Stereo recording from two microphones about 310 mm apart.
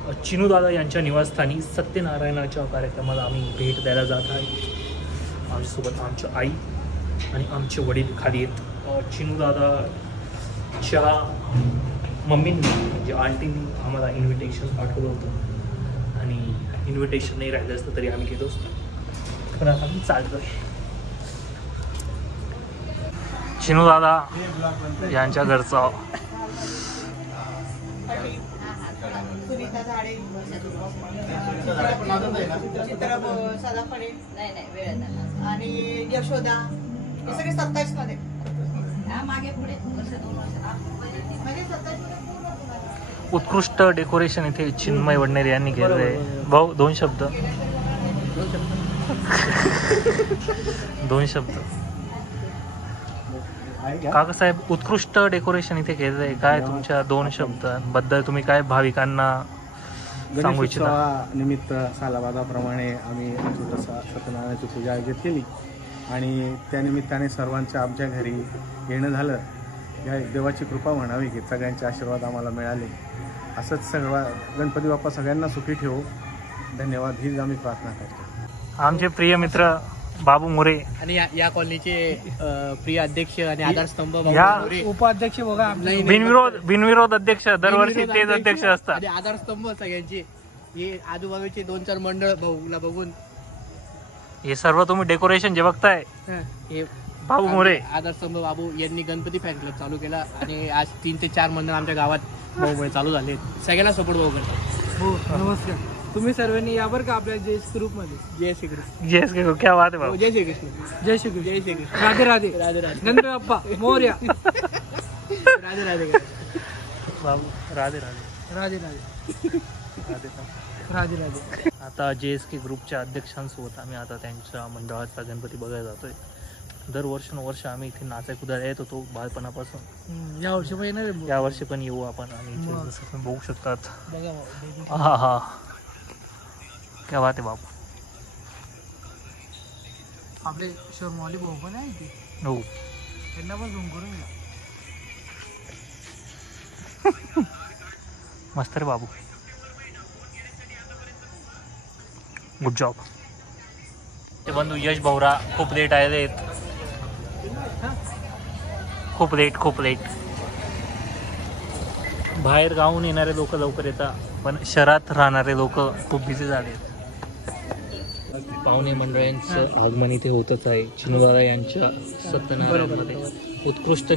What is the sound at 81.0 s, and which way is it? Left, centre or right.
Speech, left.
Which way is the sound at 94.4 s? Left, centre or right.
Centre.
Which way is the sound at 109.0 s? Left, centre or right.
Centre.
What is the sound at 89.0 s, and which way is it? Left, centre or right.
A man's voice, left.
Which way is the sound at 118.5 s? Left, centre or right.
Centre.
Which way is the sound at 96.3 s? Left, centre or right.
Left.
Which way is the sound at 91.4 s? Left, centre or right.
Centre.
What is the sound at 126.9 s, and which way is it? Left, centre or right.
Speech, centre.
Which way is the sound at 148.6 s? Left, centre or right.
Centre.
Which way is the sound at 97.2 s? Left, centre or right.
Centre.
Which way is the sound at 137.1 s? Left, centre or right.
Centre.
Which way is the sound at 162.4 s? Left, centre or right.
Centre.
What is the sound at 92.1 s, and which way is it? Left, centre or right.
Speech, left.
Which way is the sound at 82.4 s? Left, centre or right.
Centre.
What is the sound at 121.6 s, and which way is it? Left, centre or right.
Speech, centre.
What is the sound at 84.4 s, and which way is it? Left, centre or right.
Speech, centre.